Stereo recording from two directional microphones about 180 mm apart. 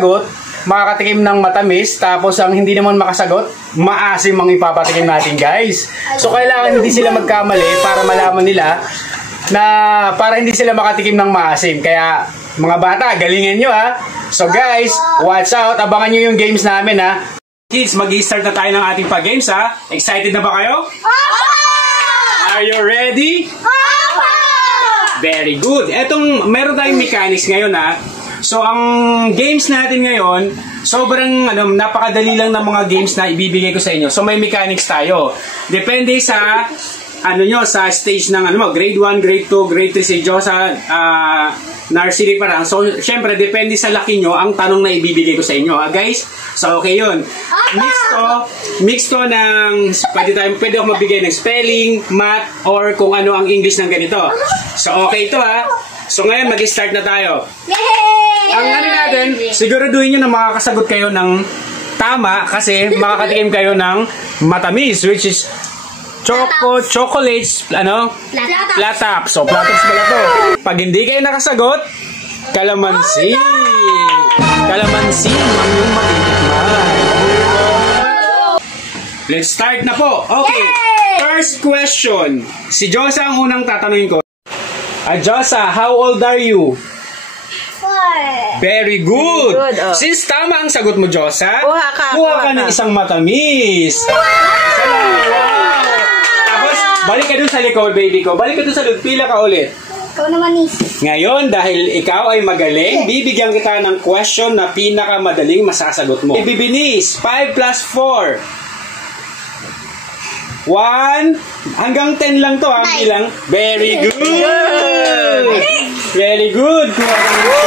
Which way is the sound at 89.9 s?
60° left (ahead or behind).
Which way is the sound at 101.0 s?
35° left (ahead or behind).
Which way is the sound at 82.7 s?
70° left (ahead or behind).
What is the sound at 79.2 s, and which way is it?
Speech, 65° left (ahead or behind).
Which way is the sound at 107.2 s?
35° left (ahead or behind).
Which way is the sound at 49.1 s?
55° left (ahead or behind).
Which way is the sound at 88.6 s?
65° left (ahead or behind).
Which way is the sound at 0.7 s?
5° right (ahead or behind).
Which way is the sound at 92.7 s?
35° left (ahead or behind).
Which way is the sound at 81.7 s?
55° left (ahead or behind).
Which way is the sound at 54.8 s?
60° left (ahead or behind).